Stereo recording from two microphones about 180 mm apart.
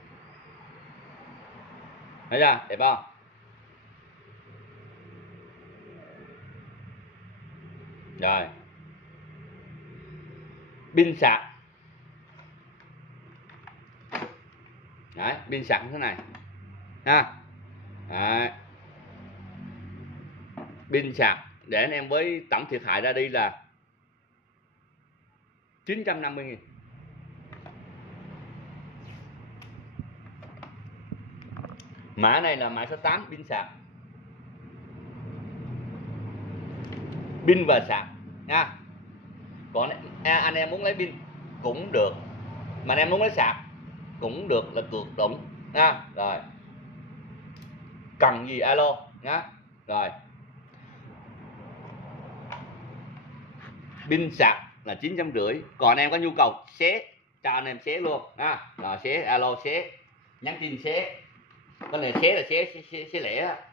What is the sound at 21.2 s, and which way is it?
Speech, 55° left (ahead or behind).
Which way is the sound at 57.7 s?
40° left (ahead or behind).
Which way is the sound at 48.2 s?
40° left (ahead or behind).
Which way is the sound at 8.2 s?
50° left (ahead or behind).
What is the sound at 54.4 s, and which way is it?
Speech, 45° left (ahead or behind).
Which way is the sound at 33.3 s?
40° left (ahead or behind).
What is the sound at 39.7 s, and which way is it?
A man's voice, 45° left (ahead or behind).